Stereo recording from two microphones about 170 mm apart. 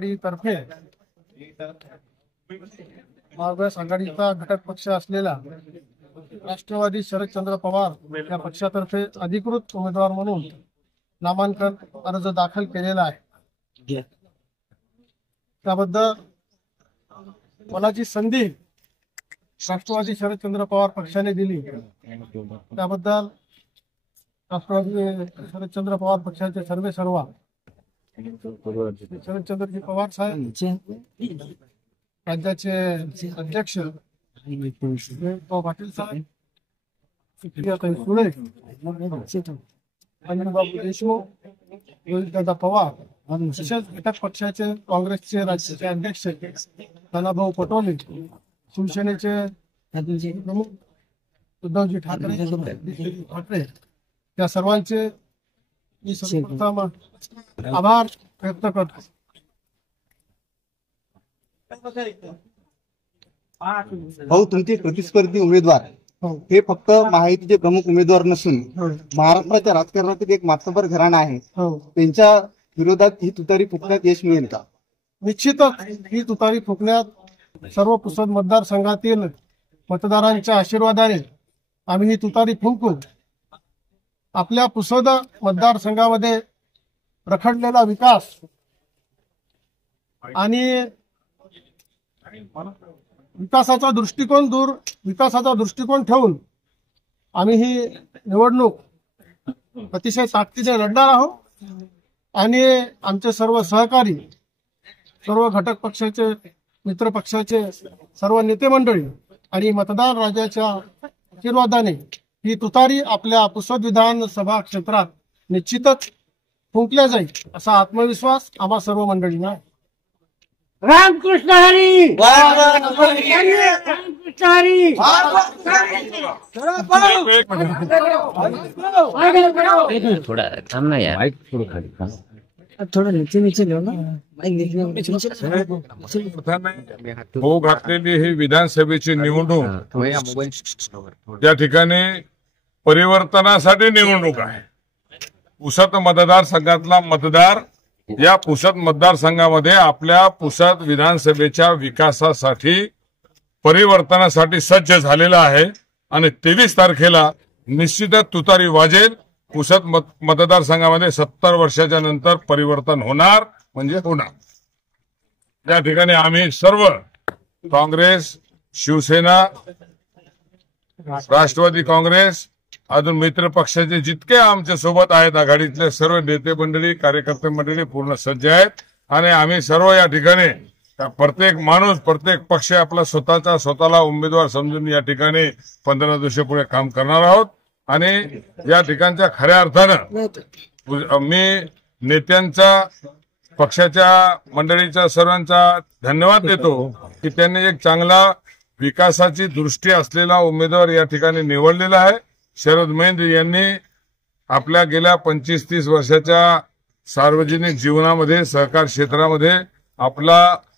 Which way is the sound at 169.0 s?
40° left (ahead or behind).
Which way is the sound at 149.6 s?
35° left (ahead or behind).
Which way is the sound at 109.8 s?
20° left (ahead or behind).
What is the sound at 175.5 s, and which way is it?
A man's voice, 20° left (ahead or behind).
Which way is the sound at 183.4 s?
40° left (ahead or behind).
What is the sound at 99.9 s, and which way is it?
Speech, 25° left (ahead or behind).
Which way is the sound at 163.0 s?
40° left (ahead or behind).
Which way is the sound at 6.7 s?
25° left (ahead or behind).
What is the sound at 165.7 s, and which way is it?
A man's voice, 35° left (ahead or behind).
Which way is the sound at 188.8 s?
15° left (ahead or behind).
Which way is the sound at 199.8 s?
20° left (ahead or behind).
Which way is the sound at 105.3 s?
20° left (ahead or behind).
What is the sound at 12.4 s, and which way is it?
Speech, 25° left (ahead or behind).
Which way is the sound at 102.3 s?
20° left (ahead or behind).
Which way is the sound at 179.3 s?
20° left (ahead or behind).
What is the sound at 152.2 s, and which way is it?
Speech, 40° left (ahead or behind).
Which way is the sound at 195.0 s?
35° left (ahead or behind).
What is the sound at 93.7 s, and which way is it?
Speech, 25° left (ahead or behind).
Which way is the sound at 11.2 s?
25° left (ahead or behind).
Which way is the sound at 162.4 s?
25° left (ahead or behind).